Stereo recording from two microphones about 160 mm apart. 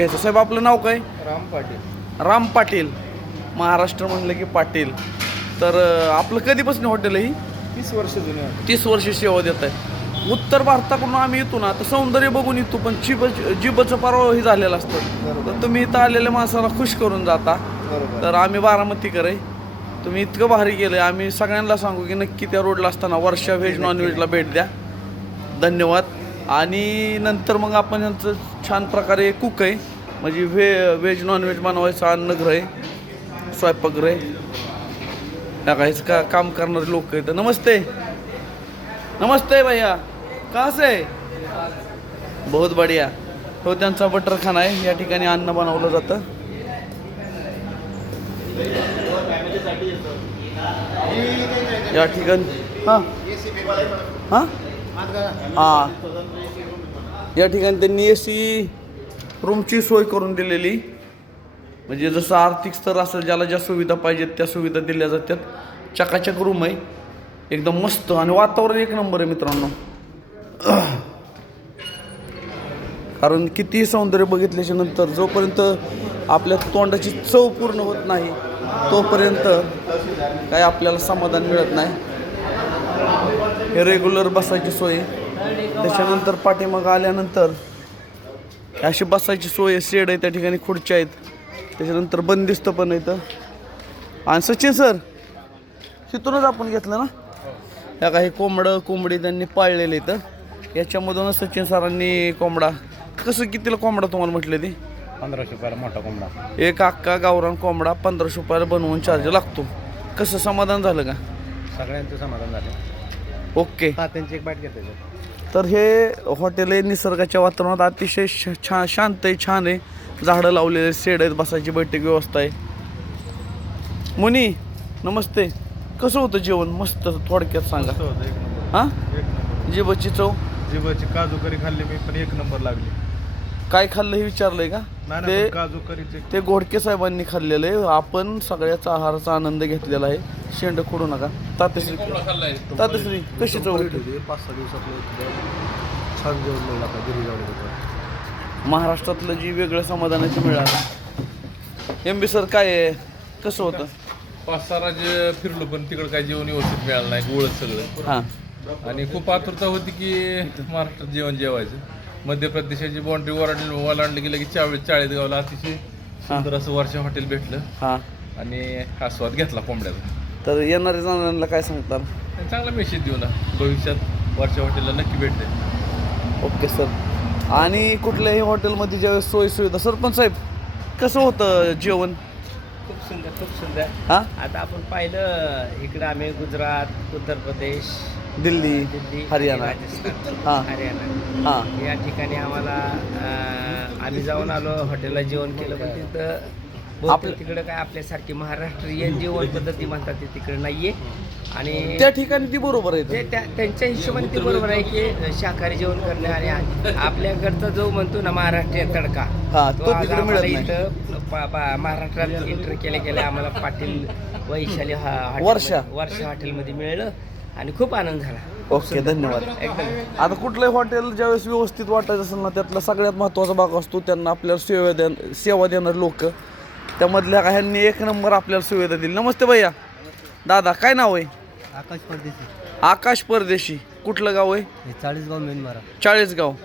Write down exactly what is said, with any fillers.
साहेब आपलं नाव काय? राम पाटील. राम पाटील. महाराष्ट्र म्हणलं की पाटील. तर आपलं कधीपासून हॉटेल आहे? तीस वर्ष जुने. तीस वर्ष सेवा देत आहे. उत्तर भारताकडून आम्ही येतो ना तर सौंदर्य बघून येतो, पण जीभ जिभचं परवा हे झालेलं असतं. तर तुम्ही इथं आलेल्या माणसाला खुश करून जाता. तर आम्ही बारामतीकर आहे. तुम्ही इतकं भारी केलं आहे. आम्ही सगळ्यांना सांगू की नक्की त्या रोडला असताना वर्षा व्हेज नॉनव्हेजला भेट द्या. धन्यवाद. आणि नंतर मग आपण यांचं छान प्रकारे कुक आहे, म्हणजे व्हे व्हेज नॉनव्हेज बनवायचं अन्नगृह आहे, स्वयंपाकगृह आहे. त्या काहीच का काम करणारे लोक आहेत. नमस्ते. नमस्ते भैया, कसं आहे? बहुत बढिया. तो त्यांचा बटरखाना आहे. या ठिकाणी अन्न बनवलं जातं. या ठिकाणी हां हां हां या ठिकाणी त्यांनी ए सी रूमची सोय करून दिलेली, म्हणजे जसं आर्थिक स्तर असेल ज्याला ज्या सुविधा पाहिजेत त्या सुविधा दिल्या जातात. चकाचक रूम आहे एकदम मस्त, आणि वातावरण एक नंबर आहे मित्रांनो. कारण किती सौंदर्य बघितल्याच्या नंतर जोपर्यंत आपल्या तोंडाची चव पूर्ण होत नाही तोपर्यंत काय आपल्याला समाधान मिळत नाही. हे रेग्युलर बसायची सोय. त्याच्यानंतर पाठीमागं आल्यानंतर अशी बसायची सोय, शेड आहे, त्या ठिकाणी खुर्च्या आहेत. त्याच्यानंतर बंदिस्त पण येतं. आणि सचिन सर तिथूनच आपण घेतलं ना, या काही कोंबडं कोंबडी त्यांनी पाळलेलं इथं. याच्यामधूनच सचिन सरांनी कोंबडा, कसं कितीला कोंबडा तुम्हाला म्हटले ते? पंधराशे रुपयाला मोठा कोंबडा. एक अख्खा गावरान कोंबडा पंधराशे रुपयाला बनवून चार्ज लागतो. कसं समाधान झालं का? सगळ्यांचं समाधान झालं. ओके. त्यांची एक बाईट घेते. तर हे हॉटेल आहे निसर्गाच्या वातावरणात, अतिशय छान शांत आहे, छान आहे. झाडं लावलेले, शेड आहेत, बसायची बैठक व्यवस्था आहे. मुनी नमस्ते. कसं होतं जेवण? मस्त. थोडक्यात सांगा. हां जिभची चव, जिभची काजू करी खाल्ली मी, पण एक नंबर लागली. काय खाल्लं हे विचारलंय का? ते काजू करीचे ते घोडके साहेबांनी खाल्लेलं आहे. आपण सगळ्याचा आहाराचा आनंद घेतलेला आहे. शेंड खोडू नका. तातेश्री तातेश्री कशी चव होती? पाच सहा दिवसातलं छान जेवण मिळालं. महाराष्ट्रातलं जी वेगळं समाधान आहे ते मिळालं. एम बी सर काय आहे, कसं होतं? पाच सहा राज्य फिरलो पण तिकडं काय जेवण व्यवस्थित मिळालं नाही, गोळच सगळं. हां. आणि खूप आतुरता होती की महाराष्ट्रात जेवण जेवायचं. मध्य प्रदेशाची बाउंड्री ओलांडली ओलांडली गेलं की चाळीस चाळीसगावला अतिशय सुंदर असं वर्षा हॉटेल भेटलं. हां. आणि आस्वाद घेतला कोंबड्याचा. तर येणाऱ्या जाणाऱ्यांना काय सांगतात? चांगला मेसेज देऊ ना, भविष्यात वर्षा हॉटेलला नक्की भेटते. Okay sir. आणि कुठल्याही हॉटेलमध्ये ज्यावेळेस सोयी सुविधा, सरपंच साहेब कसं होतं जेवण? खूप सुंदर, खूप सुंदर. हां. आता आपण पाहिलं इकडं आम्ही गुजरात, उत्तर प्रदेश, दिल्ली, दिल्ली हरियाणा, राजस्थान, हां हरियाणा, हां या ठिकाणी आम्हाला आम्ही जाऊन आलो, हॉटेलला जेवण केलं. पण तिथं आपलं तिकडं काय आपल्यासारखी महाराष्ट्रीयन जेवण पद्धती म्हणतात ते तिकडे नाही आहे. आणि त्या ठिकाणी ती बरोबर आहे, ते त्या त्यांच्या हिशोबाने ती बरोबर आहे की शाकाहारी जेवण करणं. आणि आपल्याकडचा जो म्हणतो ना महाराष्ट्रीयन तडका, तो तिकडे मिळत नाही. महाराष्ट्रात एंटर केल्या गेल्या आम्हाला पाटील वैशाली वर्षा वर्षा हॉटेलमध्ये मिळलं आणि खूप आनंद झाला. ओके, धन्यवाद. एकदम. आता कुठलंही हॉटेल ज्यावेळेस व्यवस्थित वाटायचं असेल ना, त्यातला सगळ्यात महत्त्वाचा भाग असतो त्यांना आपल्याला सेवा द्या सेवा देणारे लोक. त्यामधल्या ह्यांनी एक नंबर आपल्याला सुविधा दिली. नमस्ते भैया. दादा काय नाव आहे? आकाश परदेशी. आकाश परदेशी. कुठलं गाव आहे? चाळीसगाव मेनमारा. चाळीसगाव.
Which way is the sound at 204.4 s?
5° left (ahead or behind).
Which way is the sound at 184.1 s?
15° left (ahead or behind).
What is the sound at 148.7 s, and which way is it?
Speech, 10° left (ahead or behind).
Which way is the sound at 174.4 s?
20° left (ahead or behind).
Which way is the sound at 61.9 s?
5° right (ahead or behind).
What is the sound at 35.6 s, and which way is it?
Speech, centre (ahead or behind).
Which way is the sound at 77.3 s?
15° left (ahead or behind).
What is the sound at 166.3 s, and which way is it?
A man's voice, 15° left (ahead or behind).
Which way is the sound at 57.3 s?
20° left (ahead or behind).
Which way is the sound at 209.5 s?
20° left (ahead or behind).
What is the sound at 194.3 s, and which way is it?
Speech, 15° left (ahead or behind).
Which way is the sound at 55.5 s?
10° left (ahead or behind).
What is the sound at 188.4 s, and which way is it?
A man's voice, 15° left (ahead or behind).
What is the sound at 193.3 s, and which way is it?
Mantra, 15° left (ahead or behind).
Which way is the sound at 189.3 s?
20° left (ahead or behind).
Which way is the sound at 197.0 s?
20° left (ahead or behind).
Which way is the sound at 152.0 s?
5° left (ahead or behind).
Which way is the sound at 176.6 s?
20° left (ahead or behind).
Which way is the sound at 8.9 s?
5° right (ahead or behind).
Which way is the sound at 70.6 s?
15° left (ahead or behind).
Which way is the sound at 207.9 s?
Centre (ahead or behind).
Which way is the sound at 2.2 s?
10° right (ahead or behind).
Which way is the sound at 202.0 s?
25° left (ahead or behind).